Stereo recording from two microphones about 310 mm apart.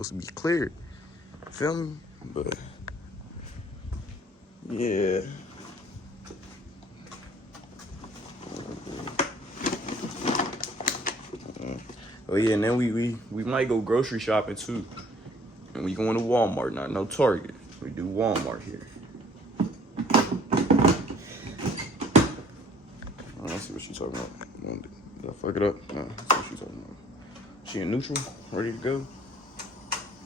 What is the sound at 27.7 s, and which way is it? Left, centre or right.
Speech, centre.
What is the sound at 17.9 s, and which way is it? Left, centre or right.
Speech, centre.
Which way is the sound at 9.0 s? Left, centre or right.
Left.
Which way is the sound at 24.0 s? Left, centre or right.
Centre.